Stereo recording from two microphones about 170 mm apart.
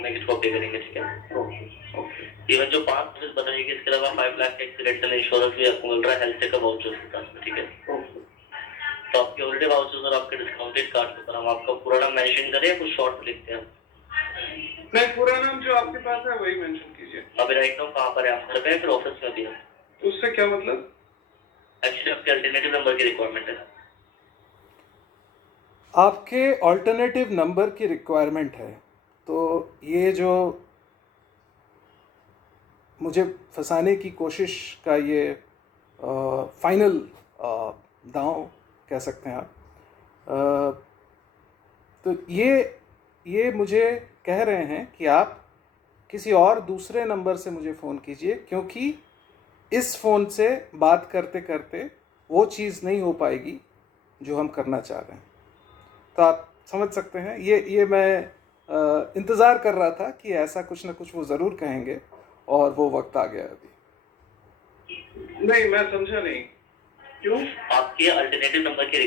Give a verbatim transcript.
Next copy करेंगे, ठीक है। इवन जो पाँच चीज बताइएगी, इसके अलावा फाइव लाख का एक्सीडेंटल इंश्योरेंस भी आपको मिल रहा है, हेल्थ चेकअप वाउचर के साथ, ठीक है। तो आपके ऑलरेडी वाउचर्स और आपके डिस्काउंटेड कार्ड के ऊपर हम आपका पूरा नाम मेंशन करें या कुछ शॉर्ट लिखते हैं? नहीं, पूरा नाम जो आपके पास है वही मेंशन कीजिए। अभी राइट नाउ कहाँ पर है आप? घर पे फिर ऑफिस में भी है? उससे क्या मतलब? एक्चुअली आपके अल्टरनेटिव नंबर की रिक्वायरमेंट है। आपके अल्टरनेटिव नंबर की रिक्वायरमेंट है, तो ये जो मुझे फंसाने की कोशिश का ये फाइनल दांव कह सकते हैं आप, आ, तो ये ये मुझे कह रहे हैं कि आप किसी और दूसरे नंबर से मुझे फ़ोन कीजिए, क्योंकि इस फ़ोन से बात करते करते वो चीज़ नहीं हो पाएगी जो हम करना चाह रहे हैं। तो आप समझ सकते हैं, ये ये मैं इंतज़ार कर रहा था कि ऐसा कुछ ना कुछ वो ज़रूर कहेंगे और वो वक्त आ गया अभी। नहीं, मैं समझा नहीं। क्यों? आपके अल्टरनेटिव नंबर के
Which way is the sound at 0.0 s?
70° left (ahead or behind).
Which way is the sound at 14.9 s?
70° left (ahead or behind).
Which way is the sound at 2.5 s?
70° left (ahead or behind).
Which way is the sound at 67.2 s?
70° left (ahead or behind).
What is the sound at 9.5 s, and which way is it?
A man's voice, 70° left (ahead or behind).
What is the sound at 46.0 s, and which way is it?
Speech, centre (ahead or behind).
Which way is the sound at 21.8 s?
70° left (ahead or behind).